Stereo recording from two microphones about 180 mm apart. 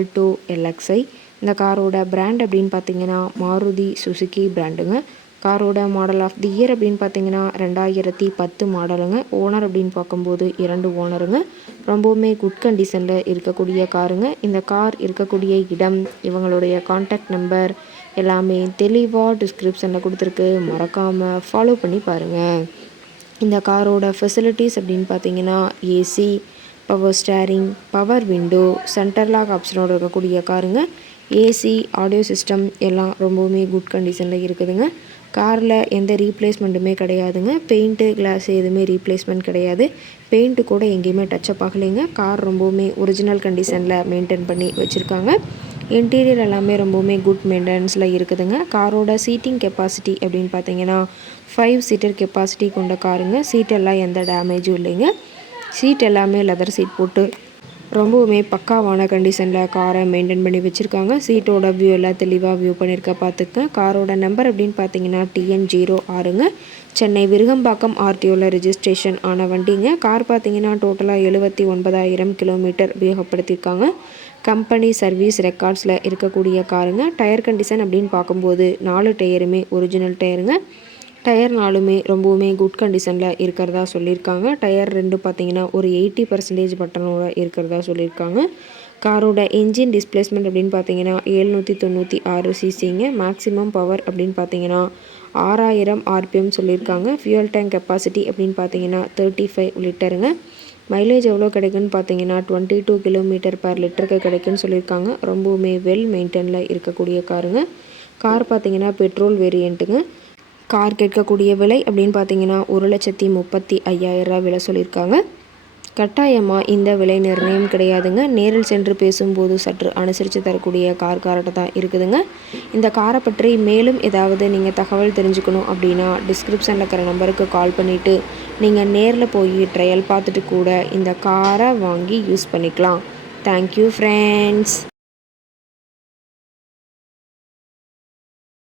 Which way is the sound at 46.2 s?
40° right (ahead or behind).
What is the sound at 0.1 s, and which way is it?
Speech, 45° right (ahead or behind).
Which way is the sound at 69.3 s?
45° right (ahead or behind).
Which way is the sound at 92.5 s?
40° right (ahead or behind).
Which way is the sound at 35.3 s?
45° right (ahead or behind).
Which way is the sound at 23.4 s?
40° right (ahead or behind).